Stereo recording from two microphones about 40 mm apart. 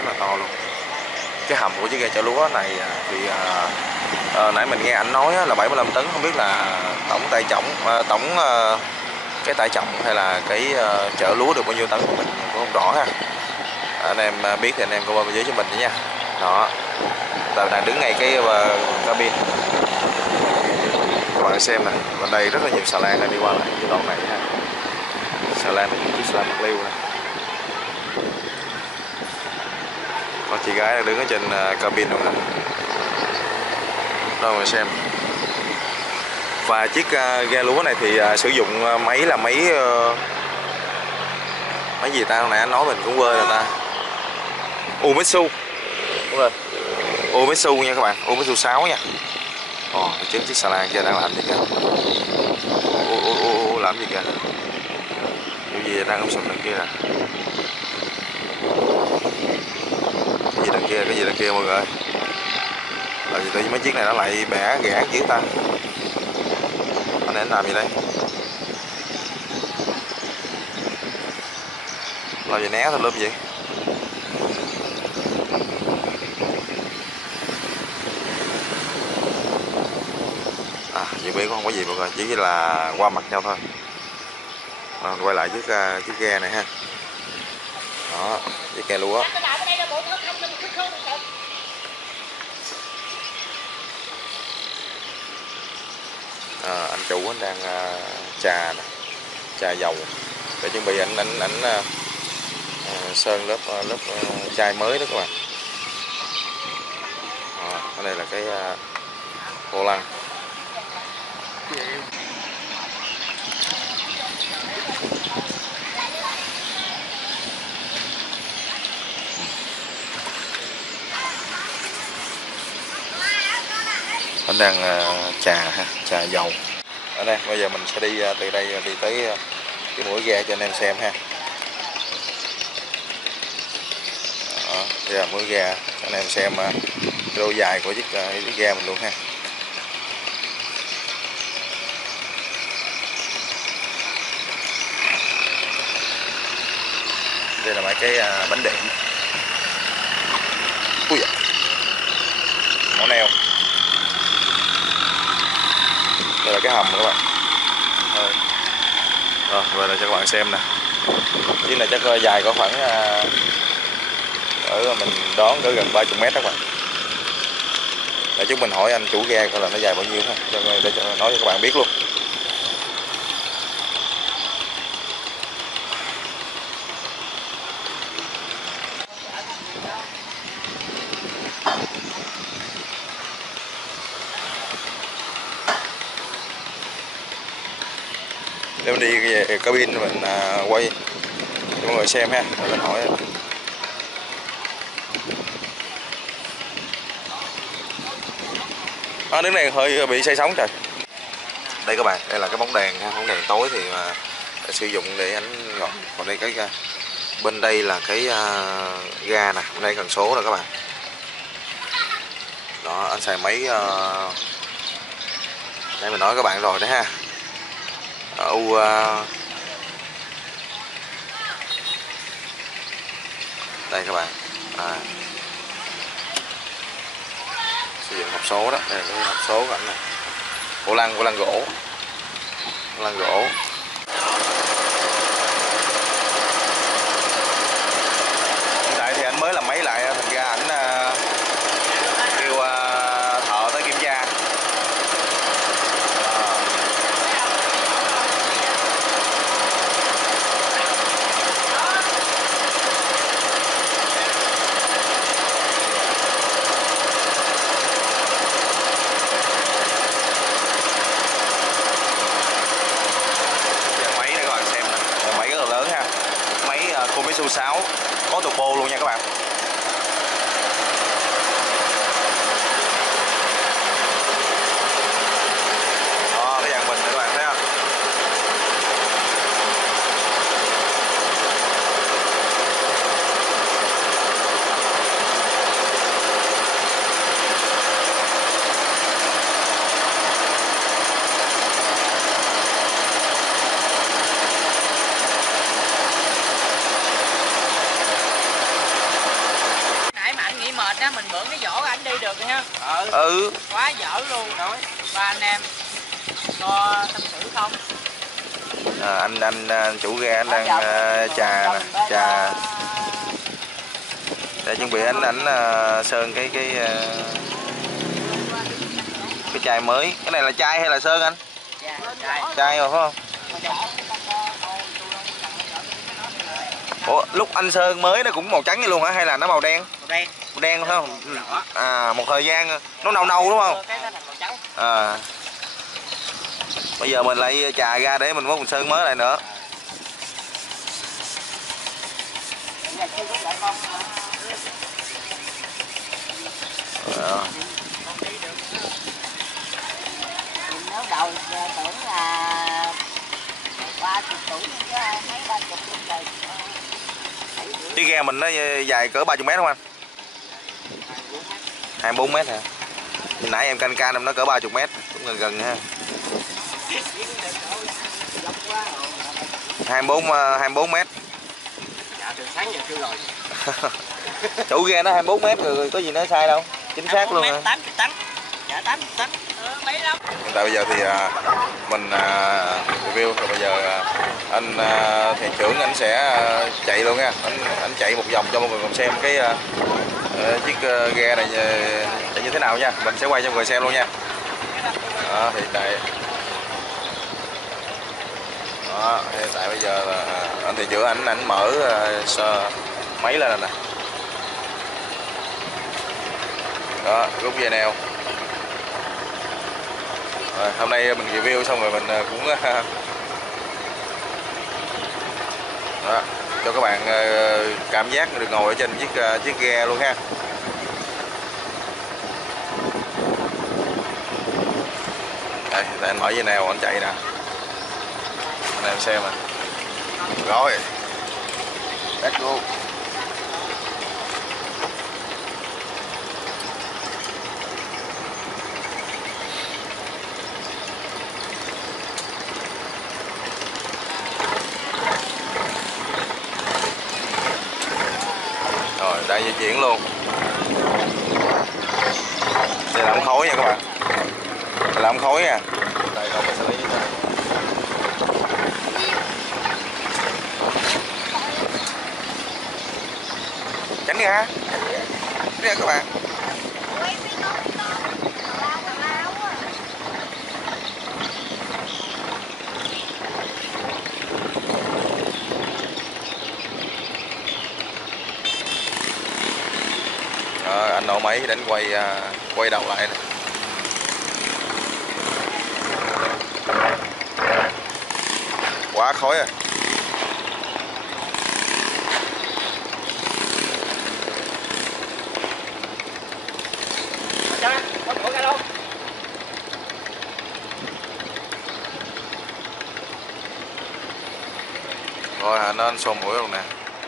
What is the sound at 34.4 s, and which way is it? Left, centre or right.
Speech, centre.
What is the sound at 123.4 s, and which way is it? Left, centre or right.
Children playing, centre.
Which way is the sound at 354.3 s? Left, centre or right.
Right.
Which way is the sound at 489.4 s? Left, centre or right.
Left.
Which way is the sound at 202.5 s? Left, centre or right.
Centre.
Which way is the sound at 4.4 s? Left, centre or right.
Centre.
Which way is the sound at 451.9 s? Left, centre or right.
Centre.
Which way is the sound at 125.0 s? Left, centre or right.
Right.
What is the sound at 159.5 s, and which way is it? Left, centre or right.
Speech, centre.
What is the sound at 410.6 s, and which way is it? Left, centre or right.
Speech, centre.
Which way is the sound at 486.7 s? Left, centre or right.
Centre.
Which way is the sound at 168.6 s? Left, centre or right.
Centre.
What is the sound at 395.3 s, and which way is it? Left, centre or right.
Speech, centre.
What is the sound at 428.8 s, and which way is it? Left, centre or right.
Speech, centre.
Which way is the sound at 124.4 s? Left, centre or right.
Right.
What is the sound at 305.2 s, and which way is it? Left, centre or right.
Speech, centre.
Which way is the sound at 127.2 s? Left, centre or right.
Centre.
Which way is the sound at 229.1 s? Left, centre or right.
Right.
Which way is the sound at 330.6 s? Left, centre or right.
Left.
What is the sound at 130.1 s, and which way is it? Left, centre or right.
Speech, centre.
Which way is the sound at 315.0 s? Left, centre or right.
Left.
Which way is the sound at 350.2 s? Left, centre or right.
Right.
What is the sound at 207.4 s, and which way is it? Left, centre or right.
Speech, centre.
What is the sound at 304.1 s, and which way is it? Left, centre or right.
Speech, centre.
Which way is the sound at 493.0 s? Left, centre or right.
Left.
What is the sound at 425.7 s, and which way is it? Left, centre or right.
Speech, centre.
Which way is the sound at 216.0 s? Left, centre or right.
Centre.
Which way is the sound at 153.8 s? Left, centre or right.
Centre.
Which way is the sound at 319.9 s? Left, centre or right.
Left.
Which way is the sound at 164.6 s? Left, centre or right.
Centre.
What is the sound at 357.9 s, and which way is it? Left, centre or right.
Speech, left.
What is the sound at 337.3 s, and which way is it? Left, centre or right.
Speech, left.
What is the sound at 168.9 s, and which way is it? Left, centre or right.
Speech, centre.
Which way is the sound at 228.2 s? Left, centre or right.
Centre.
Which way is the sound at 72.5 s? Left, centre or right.
Centre.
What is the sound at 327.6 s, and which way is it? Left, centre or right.
Speech, left.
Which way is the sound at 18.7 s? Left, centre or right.
Centre.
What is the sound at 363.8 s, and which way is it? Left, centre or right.
Speech, left.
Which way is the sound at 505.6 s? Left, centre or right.
Centre.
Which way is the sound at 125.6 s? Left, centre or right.
Right.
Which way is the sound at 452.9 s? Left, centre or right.
Left.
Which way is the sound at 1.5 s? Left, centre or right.
Centre.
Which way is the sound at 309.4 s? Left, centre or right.
Left.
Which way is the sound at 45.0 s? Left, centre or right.
Centre.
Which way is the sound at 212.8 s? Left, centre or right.
Centre.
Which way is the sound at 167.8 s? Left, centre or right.
Centre.